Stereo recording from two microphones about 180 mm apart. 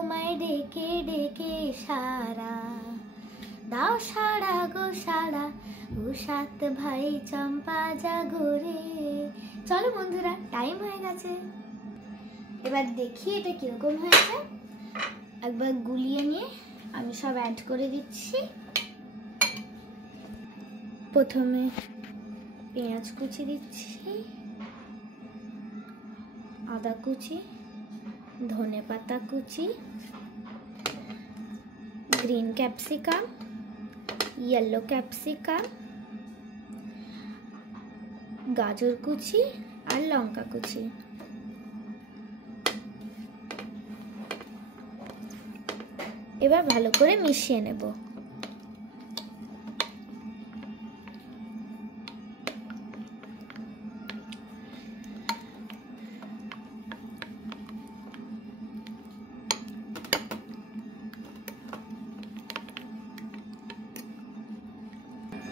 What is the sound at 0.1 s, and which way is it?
Child singing, 10° right (ahead or behind).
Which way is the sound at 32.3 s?
60° right (ahead or behind).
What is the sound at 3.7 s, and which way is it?
Child singing, 10° right (ahead or behind).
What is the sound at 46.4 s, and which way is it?
Dishes, 65° right (ahead or behind).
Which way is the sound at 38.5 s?
60° right (ahead or behind).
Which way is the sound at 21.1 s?
55° right (ahead or behind).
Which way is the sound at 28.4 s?
60° right (ahead or behind).